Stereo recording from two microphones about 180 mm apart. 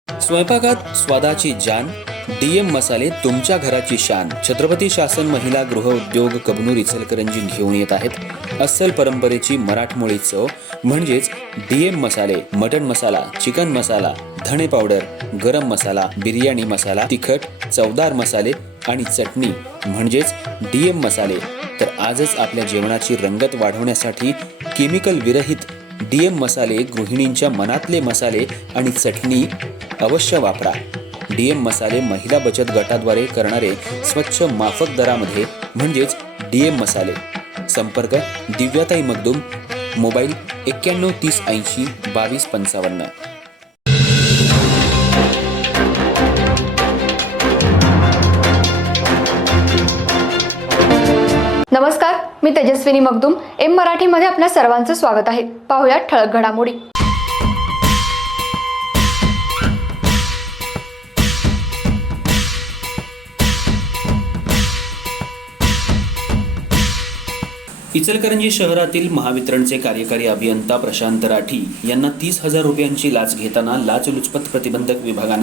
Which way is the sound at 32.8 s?
40° right (ahead or behind).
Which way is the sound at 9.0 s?
40° right (ahead or behind).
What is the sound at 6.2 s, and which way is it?
Speech, centre (ahead or behind).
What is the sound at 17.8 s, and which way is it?
Speech, 30° right (ahead or behind).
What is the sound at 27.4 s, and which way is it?
Speech, 40° right (ahead or behind).